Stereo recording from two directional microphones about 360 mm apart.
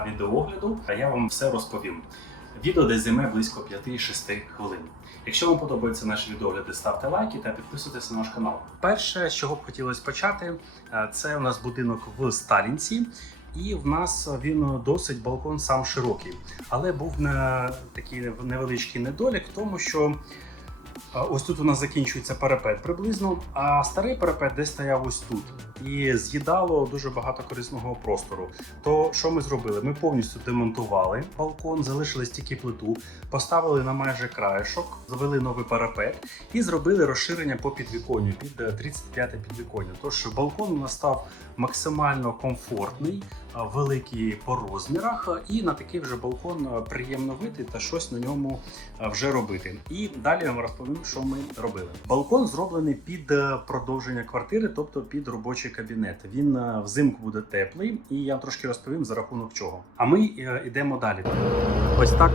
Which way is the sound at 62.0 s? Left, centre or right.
Centre.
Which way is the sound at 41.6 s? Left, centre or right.
Centre.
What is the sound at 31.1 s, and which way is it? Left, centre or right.
Speech, centre.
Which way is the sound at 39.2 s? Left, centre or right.
Centre.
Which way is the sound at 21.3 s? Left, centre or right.
Centre.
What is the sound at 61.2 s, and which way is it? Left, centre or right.
Speech, right.